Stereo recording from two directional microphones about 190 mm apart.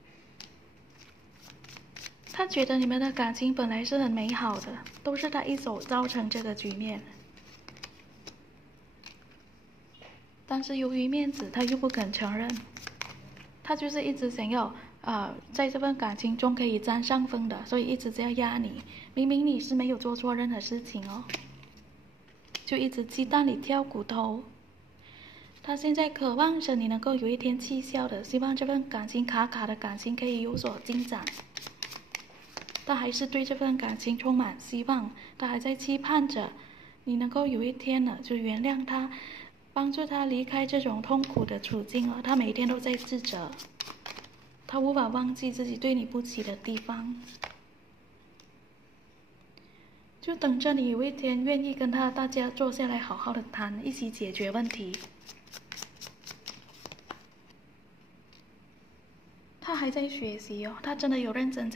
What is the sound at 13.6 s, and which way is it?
A woman's voice, 5° right (ahead or behind).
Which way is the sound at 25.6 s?
25° right (ahead or behind).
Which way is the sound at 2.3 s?
5° right (ahead or behind).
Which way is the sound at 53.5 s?
10° right (ahead or behind).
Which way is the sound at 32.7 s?
25° right (ahead or behind).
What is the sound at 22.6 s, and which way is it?
Speech, 30° right (ahead or behind).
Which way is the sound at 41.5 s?
30° right (ahead or behind).